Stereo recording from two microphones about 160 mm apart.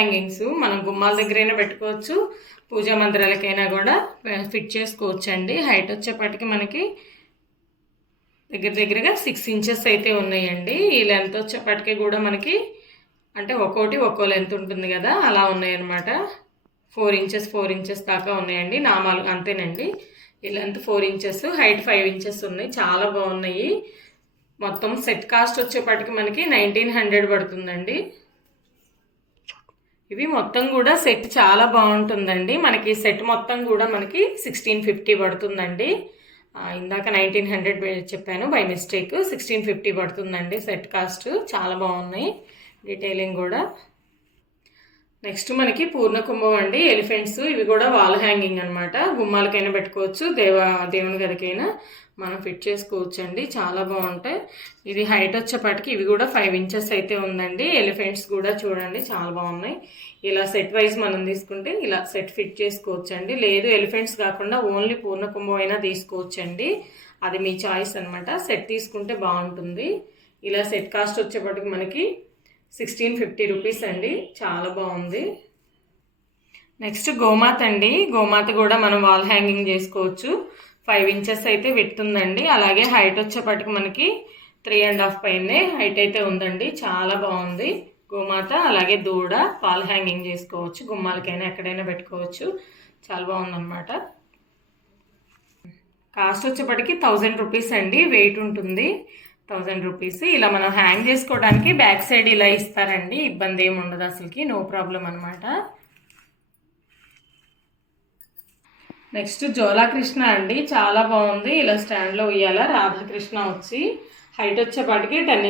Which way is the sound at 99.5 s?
70° left (ahead or behind).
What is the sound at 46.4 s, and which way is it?
A woman's voice, 65° left (ahead or behind).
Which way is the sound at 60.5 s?
70° left (ahead or behind).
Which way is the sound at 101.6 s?
85° left.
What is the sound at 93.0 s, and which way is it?
Speech, 60° left (ahead or behind).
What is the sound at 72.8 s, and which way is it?
A woman's voice, 75° left (ahead or behind).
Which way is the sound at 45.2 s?
70° left (ahead or behind).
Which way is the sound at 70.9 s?
75° left (ahead or behind).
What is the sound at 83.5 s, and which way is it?
A woman's voice, 65° left (ahead or behind).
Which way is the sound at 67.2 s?
65° left (ahead or behind).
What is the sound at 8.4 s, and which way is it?
A woman's voice, 75° left (ahead or behind).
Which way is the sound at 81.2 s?
65° left (ahead or behind).